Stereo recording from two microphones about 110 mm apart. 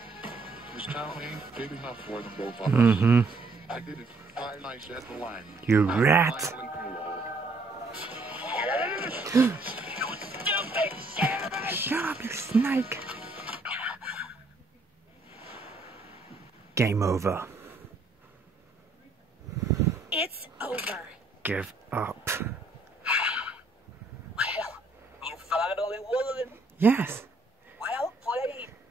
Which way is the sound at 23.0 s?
10° right (ahead or behind).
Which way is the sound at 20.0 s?
15° right (ahead or behind).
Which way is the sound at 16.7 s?
30° right (ahead or behind).